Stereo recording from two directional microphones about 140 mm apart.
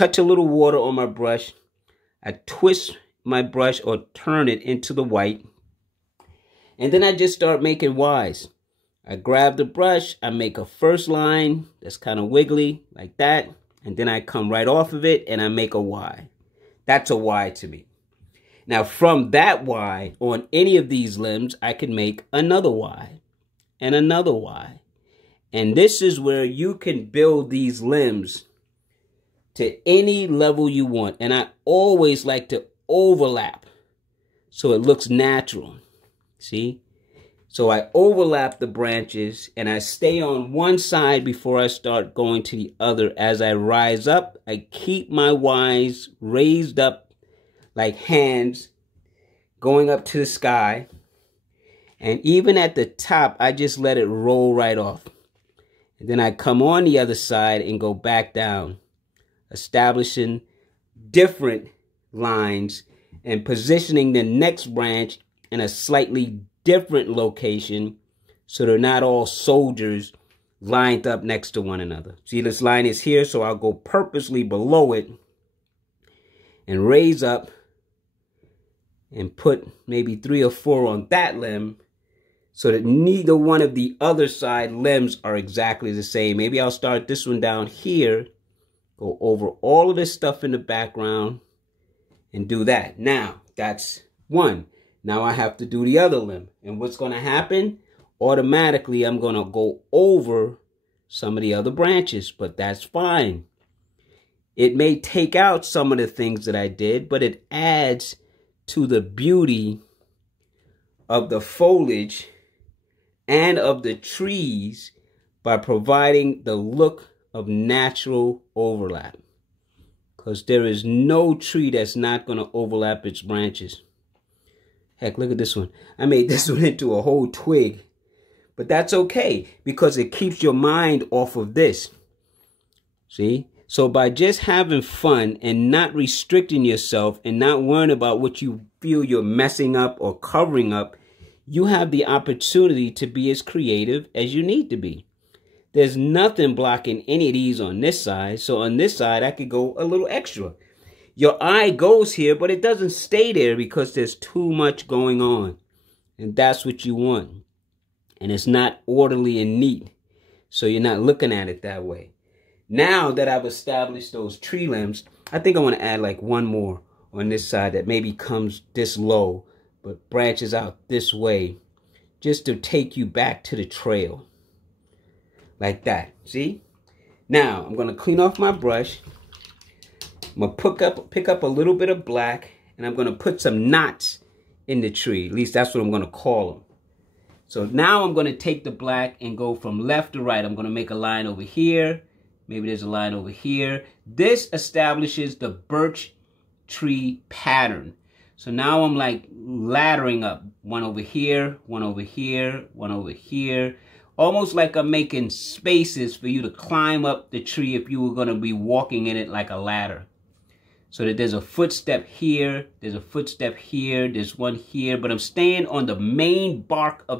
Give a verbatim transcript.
touch a little water on my brush. I twist my brush or turn it into the white. And then I just start making Ys. I grab the brush, I make a first line that's kind of wiggly like that. And then I come right off of it and I make a Y. That's a Y to me. Now from that Y, on any of these limbs, I can make another Y and another Y. And this is where you can build these limbs to any level you want. And I always like to overlap so it looks natural. See? So I overlap the branches and I stay on one side before I start going to the other. As I rise up, I keep my Ys raised up like hands going up to the sky. And even at the top, I just let it roll right off. And then I come on the other side and go back down, establishing different lines and positioning the next branch in a slightly different location so they're not all soldiers lined up next to one another. See, this line is here, so I'll go purposely below it and raise up and put maybe three or four on that limb so that neither one of the other side limbs are exactly the same. Maybe I'll start this one down here, go over all of this stuff in the background and do that. Now, that's one. Now I have to do the other limb. And what's going to happen? Automatically, I'm going to go over some of the other branches, but that's fine. It may take out some of the things that I did, but it adds to the beauty of the foliage and of the trees by providing the look of natural overlap. Because there is no tree that's not going to overlap its branches. Heck, look at this one. I made this one into a whole twig. But that's okay because it keeps your mind off of this. See? So by just having fun and not restricting yourself and not worrying about what you feel you're messing up or covering up, you have the opportunity to be as creative as you need to be. There's nothing blocking any of these on this side. So on this side, I could go a little extra. Your eye goes here, but it doesn't stay there because there's too much going on. And that's what you want. And it's not orderly and neat. So you're not looking at it that way. Now that I've established those tree limbs, I think I want to add like one more on this side that maybe comes this low, but branches out this way, just to take you back to the trail. Like that. See? Now, I'm going to clean off my brush. I'm going to pick up, pick up a little bit of black, and I'm going to put some knots in the tree. At least that's what I'm going to call them. So now I'm going to take the black and go from left to right. I'm going to make a line over here. Maybe there's a line over here. This establishes the birch tree pattern. So now I'm like laddering up. One over here, one over here, one over here. Almost like I'm making spaces for you to climb up the tree if you were going to be walking in it like a ladder. So that there's a footstep here, there's a footstep here, there's one here, but I'm staying on the main bark of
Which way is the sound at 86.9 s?
25° left (ahead or behind).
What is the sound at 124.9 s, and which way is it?
Speech, 35° left (ahead or behind).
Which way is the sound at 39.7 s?
30° left (ahead or behind).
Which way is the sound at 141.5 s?
35° left (ahead or behind).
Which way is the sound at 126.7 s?
5° left (ahead or behind).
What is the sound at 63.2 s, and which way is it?
Speech, 20° left (ahead or behind).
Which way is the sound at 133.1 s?
40° left (ahead or behind).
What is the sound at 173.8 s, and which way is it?
Speech, 30° left (ahead or behind).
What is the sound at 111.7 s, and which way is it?
Speech, centre (ahead or behind).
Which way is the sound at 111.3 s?
20° left (ahead or behind).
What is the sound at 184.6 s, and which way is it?
Speech, 15° right (ahead or behind).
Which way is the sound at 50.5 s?
Centre (ahead or behind).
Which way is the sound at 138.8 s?
15° left (ahead or behind).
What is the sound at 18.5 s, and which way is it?
Speech, centre (ahead or behind).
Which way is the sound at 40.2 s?
40° left (ahead or behind).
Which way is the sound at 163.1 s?
15° left (ahead or behind).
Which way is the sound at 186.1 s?
10° left (ahead or behind).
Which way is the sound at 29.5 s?
30° left (ahead or behind).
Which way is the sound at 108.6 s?
35° left (ahead or behind).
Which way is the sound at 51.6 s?
25° left (ahead or behind).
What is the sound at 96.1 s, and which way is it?
Speech, 5° right (ahead or behind).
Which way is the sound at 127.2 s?
25° right (ahead or behind).